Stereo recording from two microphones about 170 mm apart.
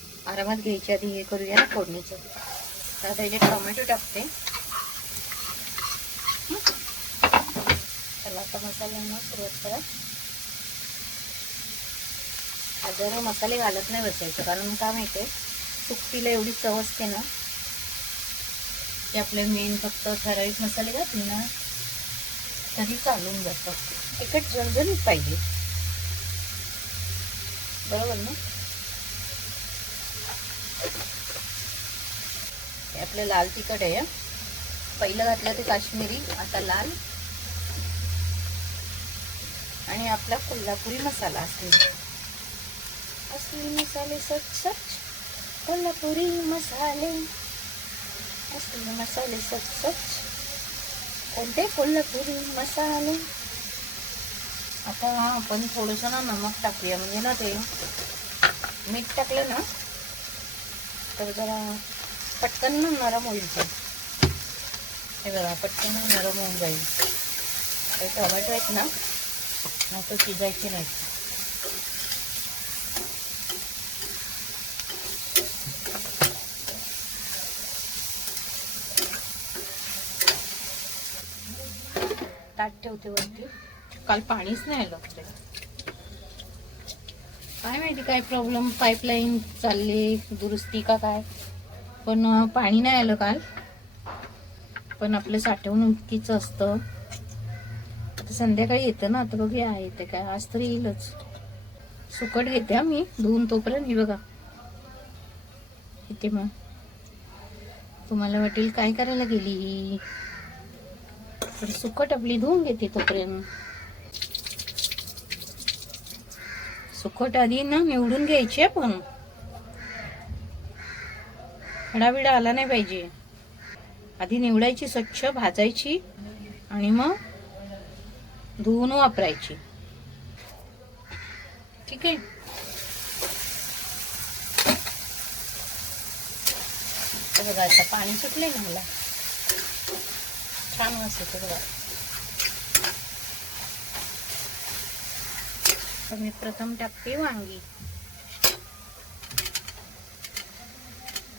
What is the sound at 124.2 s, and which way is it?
A woman's voice, 5° left (ahead or behind).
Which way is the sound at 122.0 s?
5° left (ahead or behind).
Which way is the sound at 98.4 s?
15° left (ahead or behind).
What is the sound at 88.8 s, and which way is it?
Speech, 20° left (ahead or behind).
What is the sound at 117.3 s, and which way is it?
A woman's voice, 5° left (ahead or behind).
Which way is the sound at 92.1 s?
20° left (ahead or behind).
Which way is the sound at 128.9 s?
5° left (ahead or behind).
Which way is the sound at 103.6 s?
Centre (ahead or behind).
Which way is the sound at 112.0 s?
10° left (ahead or behind).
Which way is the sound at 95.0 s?
10° left (ahead or behind).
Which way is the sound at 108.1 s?
15° left (ahead or behind).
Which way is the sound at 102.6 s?
15° left (ahead or behind).